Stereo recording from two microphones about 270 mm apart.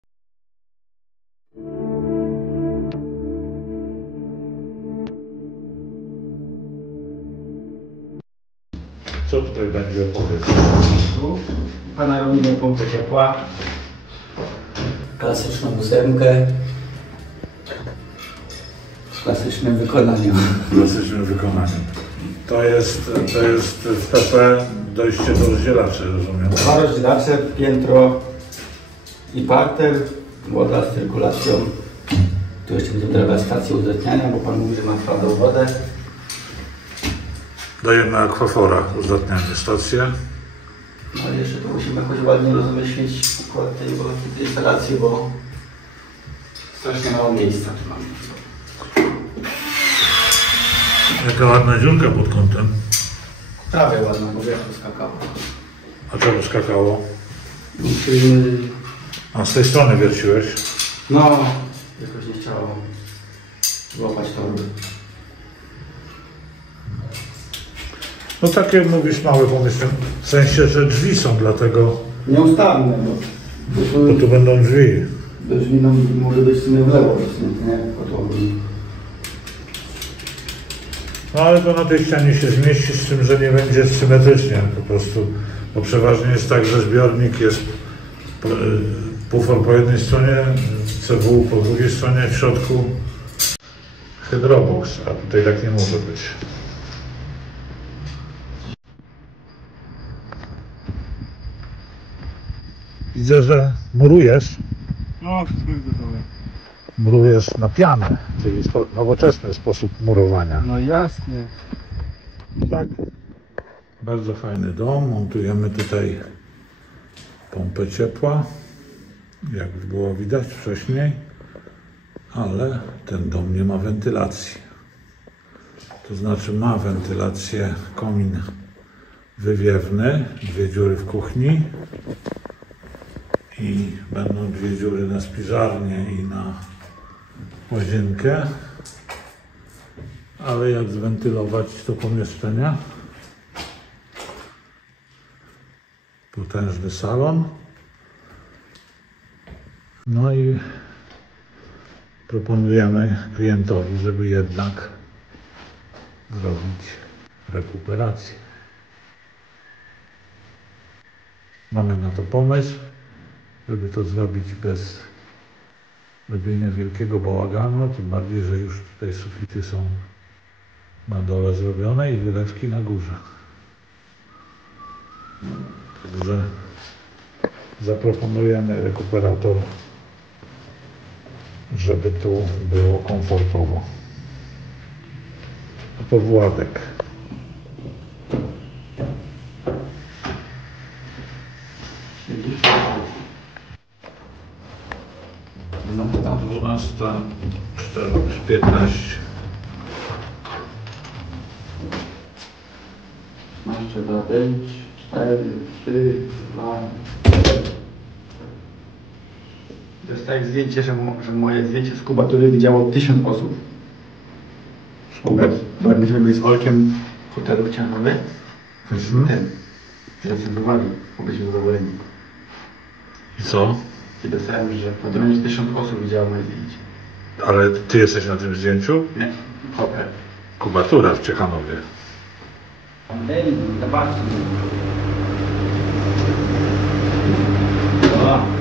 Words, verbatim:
Co tutaj będzie, powiedz? Tu panoramijne pompy ciepła. Klasyczną ósemkę. W klasycznym wykonaniu. W klasycznym wykonaniu. To jest, to jest w P P dojście do rozdzielaczy, rozumiem? Dwa rozdzielacze, piętro i parter. Woda z cyrkulacją. Tu jeszcze będziemy dodawać stację uzdatniania, bo pan mówi, że ma twardą wodę. Dajemy akwafora, uzdatnianie stację. No ale jeszcze tu musimy jakoś ładnie rozmyślić układ tej, tej instalacji, bo strasznie mało miejsca tu mamy. Jaka ładna dziurka pod kątem. Prawie ładna, bo wiatru skakało. A czego skakało? Musimy... A z tej strony wierciłeś? No, jakoś nie chciało złapać torby. No takie mówisz małe pomysły, w sensie, że drzwi są dlatego... Nieustanne, bo... Bo tu będą drzwi. Drzwi no, może być w sumie w lewo, nie? No ale to na tej ścianie się zmieści, z tym, że nie będzie symetrycznie po prostu. Bo przeważnie jest tak, że zbiornik jest pufor po jednej stronie, C W po drugiej stronie, w środku hydrobox, a tutaj tak nie może być. Widzę, że murujesz. No, wszystko jest gotowe. Murujesz na pianę, czyli nowoczesny sposób murowania. No jasnie. Tak. Bardzo fajny dom. Montujemy tutaj pompę ciepła, jak było widać wcześniej, ale ten dom nie ma wentylacji. To znaczy ma wentylację, komin wywiewny, dwie dziury w kuchni i będą dwie dziury na spiżarnię i na łazienkę, ale jak zwentylować to pomieszczenie? Potężny salon. No i proponujemy klientowi, żeby jednak zrobić rekuperację. Mamy na to pomysł, żeby to zrobić bez robienia wielkiego bałaganu, tym bardziej, że już tutaj sufity są na dole zrobione i wylewki na górze. Także zaproponujemy rekuperator, żeby tu było komfortowo. A to Władek. dwunasta piętnaście. Jeszcze dwa, pięć, cztery, trzy, dwa. To jest tak zdjęcie, że, że moje zdjęcie z kubatury widziało tysiąc osób. Myśmy byli z Olkiem w hotelu w Ciechanowie. Mhm. Ten. Zrezygowali, bo byliśmy zadowoleni. I co? I dostałem, że podobnie tysiąc osób widziało moje zdjęcie. Ale ty jesteś na tym zdjęciu? Nie. Hotel. Kubatura w Ciechanowie. Ej, zobaczcie.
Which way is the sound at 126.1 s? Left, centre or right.
Centre.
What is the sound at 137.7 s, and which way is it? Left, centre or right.
Speech, centre.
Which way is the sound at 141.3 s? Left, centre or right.
Left.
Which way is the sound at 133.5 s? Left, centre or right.
Centre.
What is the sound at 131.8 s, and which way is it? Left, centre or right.
Speech, right.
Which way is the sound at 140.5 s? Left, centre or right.
Centre.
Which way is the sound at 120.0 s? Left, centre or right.
Centre.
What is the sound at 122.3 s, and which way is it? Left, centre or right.
A man's voice, centre.